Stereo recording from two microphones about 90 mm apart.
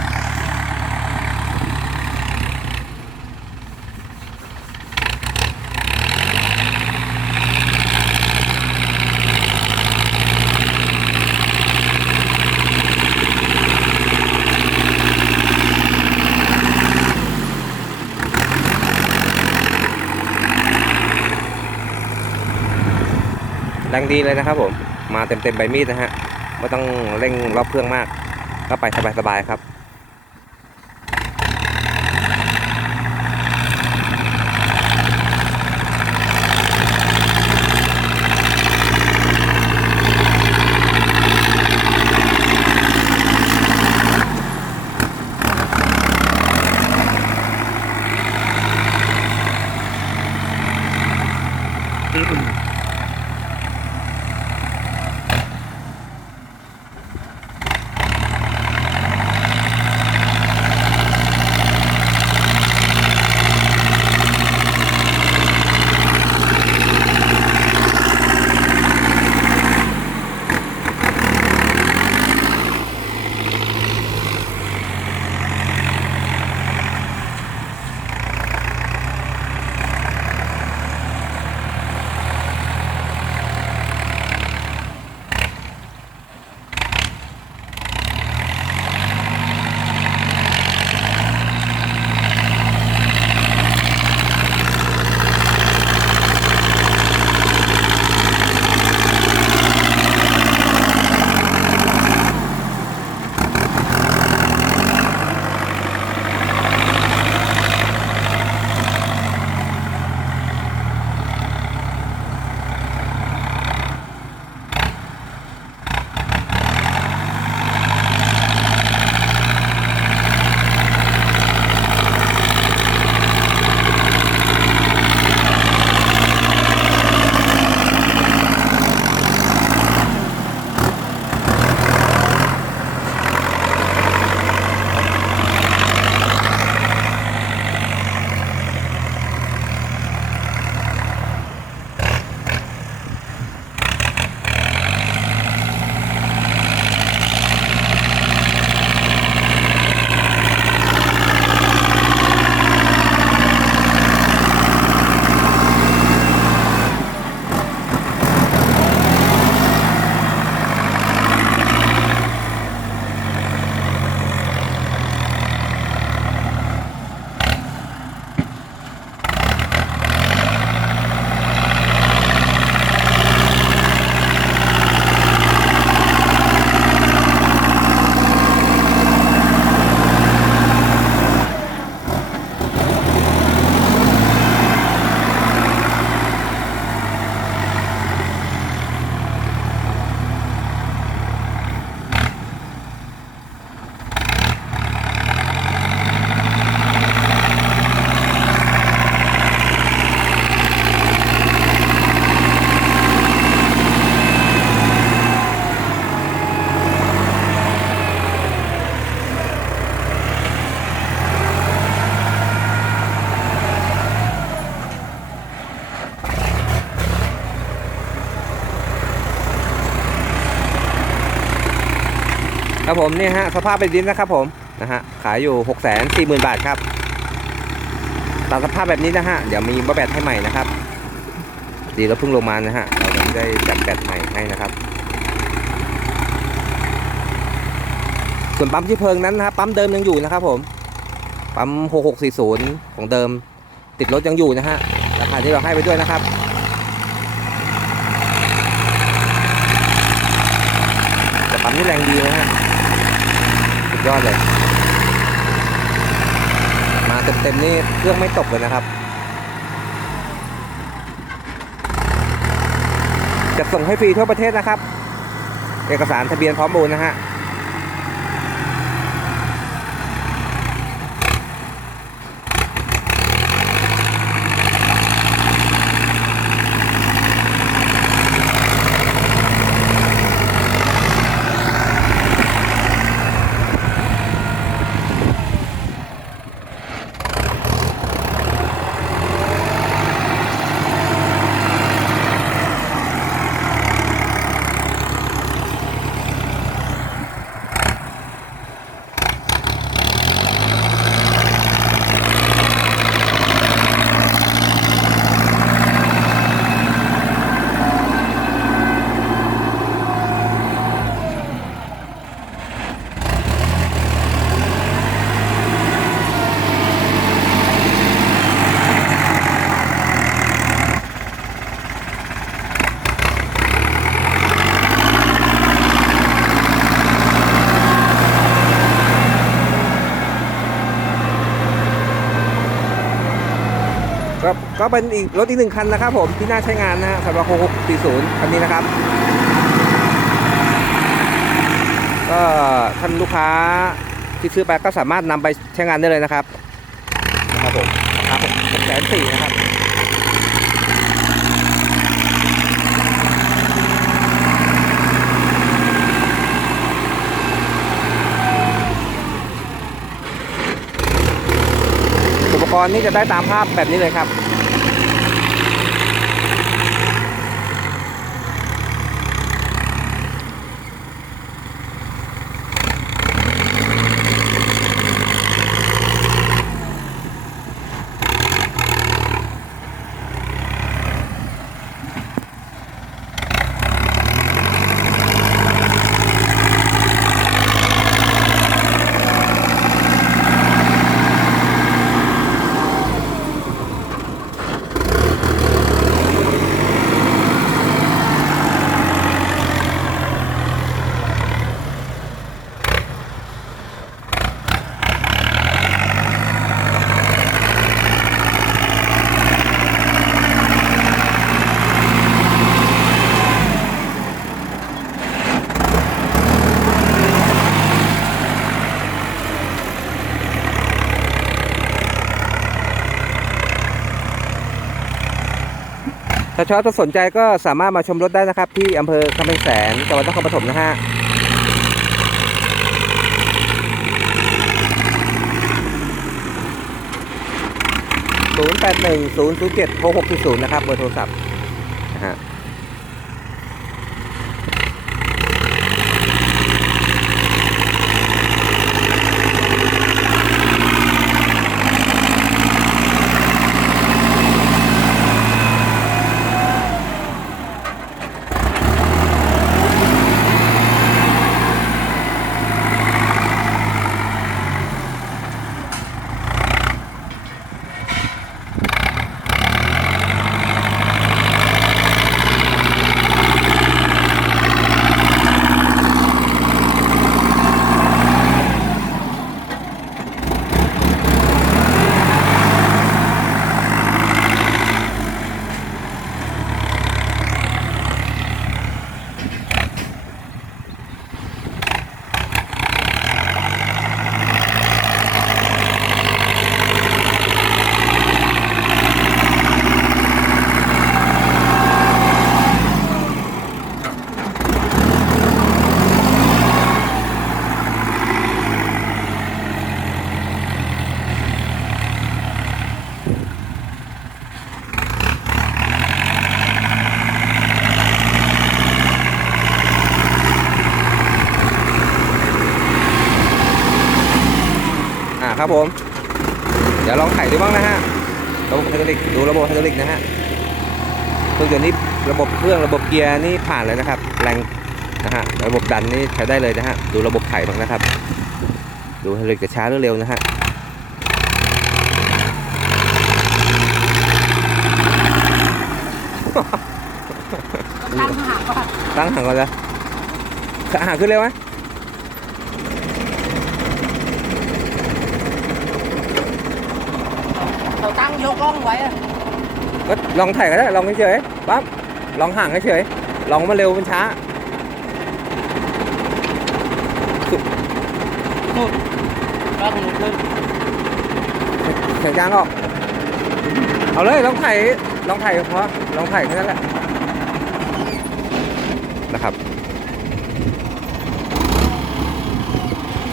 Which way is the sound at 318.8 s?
15° right (ahead or behind).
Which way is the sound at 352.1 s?
15° left (ahead or behind).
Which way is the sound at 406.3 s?
25° left (ahead or behind).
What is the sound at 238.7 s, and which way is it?
Speech, 40° right (ahead or behind).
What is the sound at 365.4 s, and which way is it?
Vehicle, 5° right (ahead or behind).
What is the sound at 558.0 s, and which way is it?
Vehicle, 50° right (ahead or behind).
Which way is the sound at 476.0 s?
50° right (ahead or behind).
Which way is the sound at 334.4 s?
30° right (ahead or behind).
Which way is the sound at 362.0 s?
35° right (ahead or behind).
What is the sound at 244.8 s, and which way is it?
Vehicle, 80° left.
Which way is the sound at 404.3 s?
20° left (ahead or behind).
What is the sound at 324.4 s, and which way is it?
Vehicle, 10° right (ahead or behind).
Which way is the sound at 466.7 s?
15° right (ahead or behind).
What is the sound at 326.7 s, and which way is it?
Vehicle, 5° right (ahead or behind).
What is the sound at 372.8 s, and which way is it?
Vehicle, 30° left (ahead or behind).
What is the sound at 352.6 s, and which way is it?
Vehicle, 25° left (ahead or behind).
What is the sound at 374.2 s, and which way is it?
Vehicle, 25° left (ahead or behind).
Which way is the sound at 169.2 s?
Centre (ahead or behind).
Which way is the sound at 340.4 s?
15° right (ahead or behind).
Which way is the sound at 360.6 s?
Centre (ahead or behind).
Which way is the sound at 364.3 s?
40° right (ahead or behind).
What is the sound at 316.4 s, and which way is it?
Vehicle, 55° right (ahead or behind).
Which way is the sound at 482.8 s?
10° right (ahead or behind).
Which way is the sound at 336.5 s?
20° right (ahead or behind).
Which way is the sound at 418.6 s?
Centre (ahead or behind).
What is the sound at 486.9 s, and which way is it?
Vehicle, 5° right (ahead or behind).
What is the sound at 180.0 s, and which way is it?
Vehicle, 5° right (ahead or behind).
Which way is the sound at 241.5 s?
35° right (ahead or behind).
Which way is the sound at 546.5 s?
25° right (ahead or behind).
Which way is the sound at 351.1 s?
35° left (ahead or behind).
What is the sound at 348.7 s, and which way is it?
Vehicle, 15° left (ahead or behind).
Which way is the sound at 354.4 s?
20° left (ahead or behind).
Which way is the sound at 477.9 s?
20° right (ahead or behind).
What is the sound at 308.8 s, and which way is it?
Vehicle, 25° right (ahead or behind).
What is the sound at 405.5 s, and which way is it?
Vehicle, 5° right (ahead or behind).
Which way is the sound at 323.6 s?
20° left (ahead or behind).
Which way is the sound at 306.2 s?
Centre (ahead or behind).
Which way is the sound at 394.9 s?
50° right (ahead or behind).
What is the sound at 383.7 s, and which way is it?
Vehicle, 25° left (ahead or behind).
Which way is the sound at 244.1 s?
45° right (ahead or behind).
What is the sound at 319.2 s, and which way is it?
Vehicle, centre (ahead or behind).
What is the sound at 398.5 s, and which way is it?
Vehicle, 30° right (ahead or behind).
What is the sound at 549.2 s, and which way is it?
Speech, 15° right (ahead or behind).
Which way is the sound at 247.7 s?
30° left (ahead or behind).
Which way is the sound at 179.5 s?
20° right (ahead or behind).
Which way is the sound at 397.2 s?
90° right.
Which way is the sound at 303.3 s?
5° left (ahead or behind).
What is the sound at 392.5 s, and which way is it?
Vehicle, 25° right (ahead or behind).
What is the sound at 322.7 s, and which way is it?
Vehicle, 5° left (ahead or behind).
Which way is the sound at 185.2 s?
15° left (ahead or behind).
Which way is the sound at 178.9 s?
40° right (ahead or behind).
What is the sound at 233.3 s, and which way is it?
Speech, 25° left (ahead or behind).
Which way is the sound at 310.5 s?
45° right (ahead or behind).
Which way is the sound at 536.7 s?
Centre (ahead or behind).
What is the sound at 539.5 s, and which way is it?
Speech, 20° right (ahead or behind).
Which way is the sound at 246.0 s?
45° left (ahead or behind).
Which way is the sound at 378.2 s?
35° left (ahead or behind).